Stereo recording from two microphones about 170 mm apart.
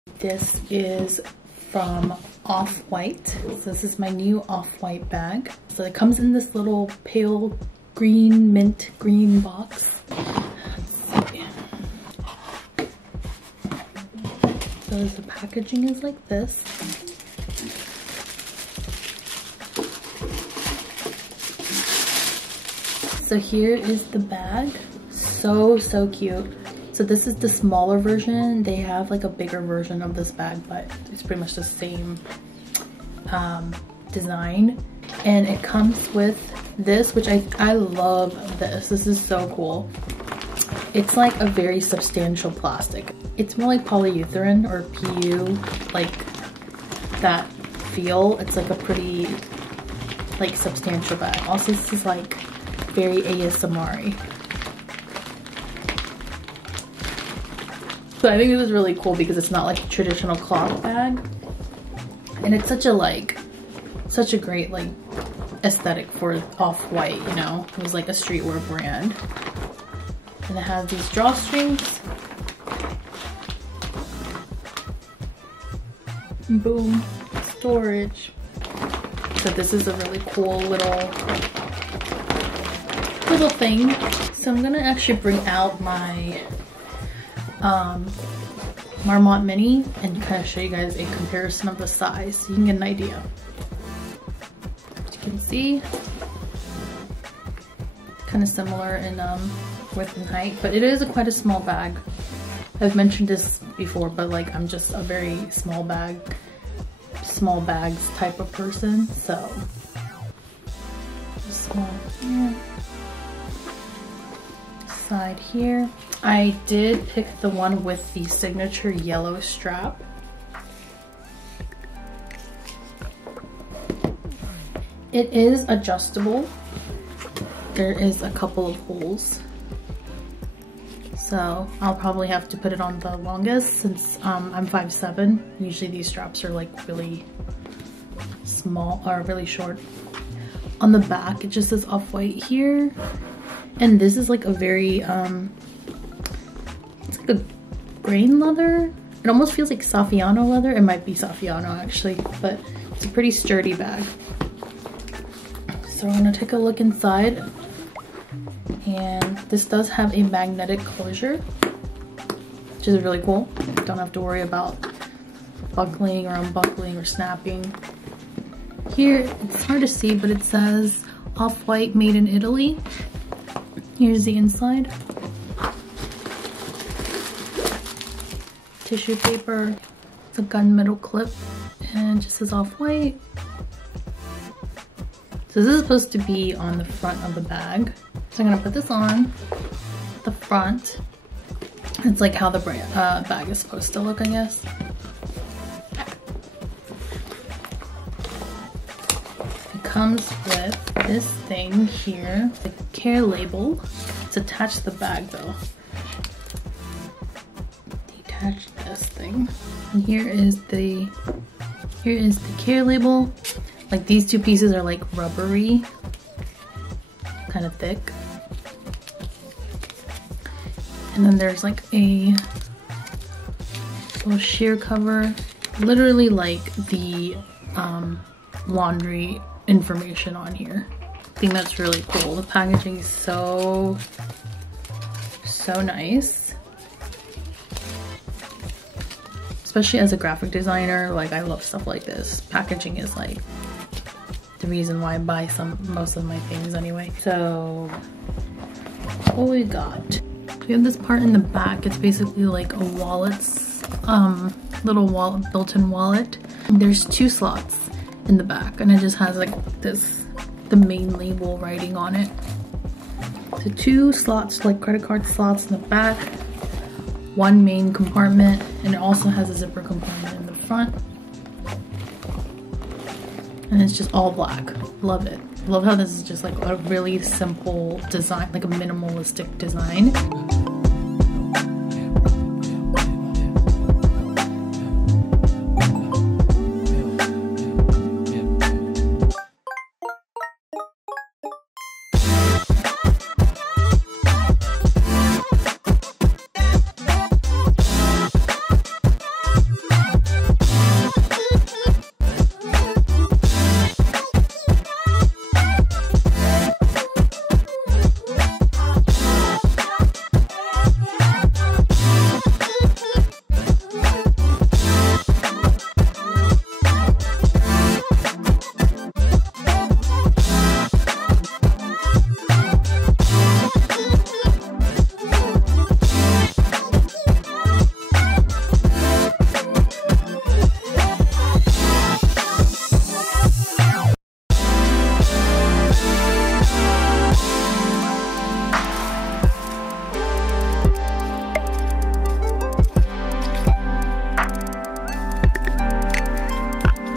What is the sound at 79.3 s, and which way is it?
Speech, 5° right (ahead or behind).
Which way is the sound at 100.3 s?
10° right (ahead or behind).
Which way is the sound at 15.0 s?
10° right (ahead or behind).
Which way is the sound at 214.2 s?
10° right (ahead or behind).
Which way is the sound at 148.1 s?
10° right (ahead or behind).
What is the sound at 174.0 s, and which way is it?
Speech, 10° right (ahead or behind).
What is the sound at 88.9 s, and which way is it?
Speech, 10° right (ahead or behind).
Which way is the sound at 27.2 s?
10° right (ahead or behind).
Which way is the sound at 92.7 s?
10° right (ahead or behind).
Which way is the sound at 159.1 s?
5° left (ahead or behind).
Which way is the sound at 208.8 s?
5° right (ahead or behind).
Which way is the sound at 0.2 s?
10° right (ahead or behind).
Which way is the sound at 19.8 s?
10° left (ahead or behind).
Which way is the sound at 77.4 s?
10° right (ahead or behind).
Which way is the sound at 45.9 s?
10° right (ahead or behind).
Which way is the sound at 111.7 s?
5° left (ahead or behind).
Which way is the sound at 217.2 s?
5° right (ahead or behind).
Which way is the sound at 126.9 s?
10° right (ahead or behind).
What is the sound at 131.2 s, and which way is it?
A woman's voice, 10° right (ahead or behind).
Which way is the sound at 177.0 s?
5° left (ahead or behind).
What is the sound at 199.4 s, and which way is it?
Music, 10° left (ahead or behind).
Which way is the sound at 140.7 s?
10° right (ahead or behind).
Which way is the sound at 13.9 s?
10° left (ahead or behind).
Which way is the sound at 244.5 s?
10° right (ahead or behind).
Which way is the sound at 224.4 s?
10° right (ahead or behind).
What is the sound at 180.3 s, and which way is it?
Speech, 10° right (ahead or behind).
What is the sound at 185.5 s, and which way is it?
Speech, 10° right (ahead or behind).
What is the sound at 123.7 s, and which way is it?
Music, 10° right (ahead or behind).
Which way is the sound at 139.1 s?
10° right (ahead or behind).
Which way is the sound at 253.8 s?
10° right (ahead or behind).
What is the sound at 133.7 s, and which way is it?
A woman's voice, 10° left (ahead or behind).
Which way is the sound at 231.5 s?
5° right (ahead or behind).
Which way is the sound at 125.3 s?
10° right (ahead or behind).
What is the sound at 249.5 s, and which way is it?
Speech, 5° right (ahead or behind).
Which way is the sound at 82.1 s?
5° right (ahead or behind).